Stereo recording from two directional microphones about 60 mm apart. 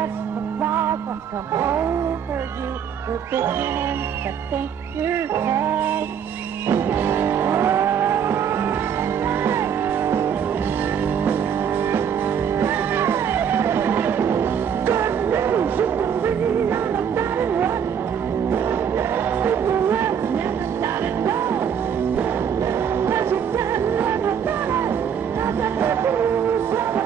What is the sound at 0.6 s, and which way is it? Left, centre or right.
Music, right.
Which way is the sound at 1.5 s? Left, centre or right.
Right.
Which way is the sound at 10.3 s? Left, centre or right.
Right.